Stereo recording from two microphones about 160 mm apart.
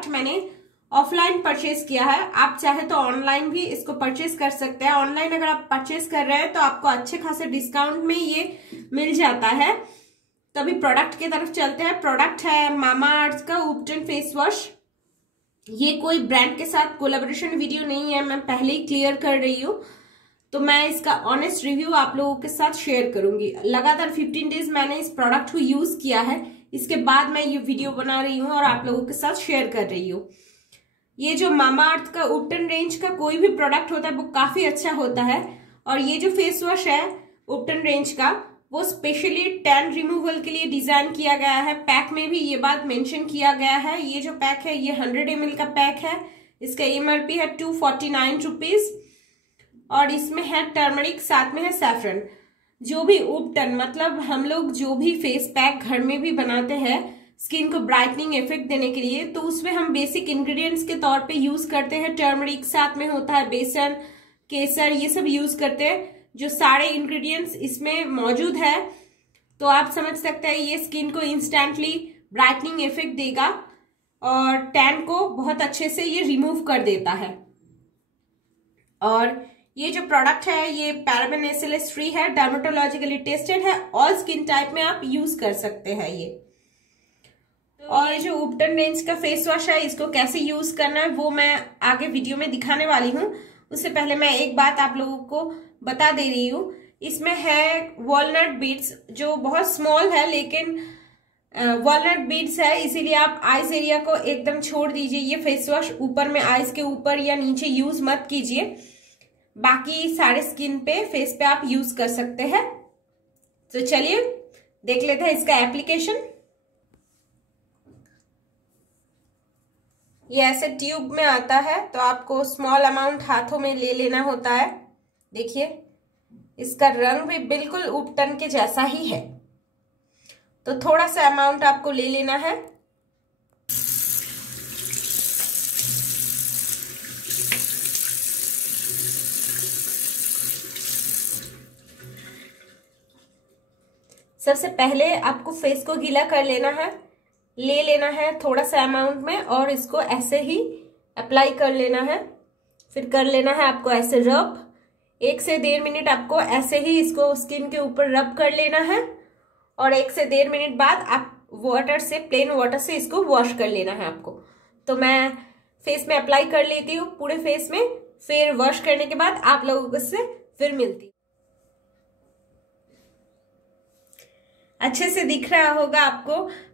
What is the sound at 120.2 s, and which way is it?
A woman's voice, 20° right (ahead or behind).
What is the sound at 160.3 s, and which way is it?
A woman's voice, 10° right (ahead or behind).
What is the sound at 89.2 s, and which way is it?
A woman's voice, 20° right (ahead or behind).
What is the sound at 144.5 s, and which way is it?
A woman's voice, 15° right (ahead or behind).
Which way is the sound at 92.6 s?
20° right (ahead or behind).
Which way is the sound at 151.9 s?
10° right (ahead or behind).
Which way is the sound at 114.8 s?
20° right (ahead or behind).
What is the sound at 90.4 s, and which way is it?
A woman's voice, 45° left (ahead or behind).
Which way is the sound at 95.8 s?
20° right (ahead or behind).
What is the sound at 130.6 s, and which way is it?
A woman's voice, 25° right (ahead or behind).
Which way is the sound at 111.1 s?
20° right (ahead or behind).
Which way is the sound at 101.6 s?
20° right (ahead or behind).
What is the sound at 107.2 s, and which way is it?
A woman's voice, 20° right (ahead or behind).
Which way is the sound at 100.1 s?
20° right (ahead or behind).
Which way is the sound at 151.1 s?
5° right (ahead or behind).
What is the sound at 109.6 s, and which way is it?
A woman's voice, 20° right (ahead or behind).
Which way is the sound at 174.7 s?
20° right (ahead or behind).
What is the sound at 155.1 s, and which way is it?
A woman's voice, 10° right (ahead or behind).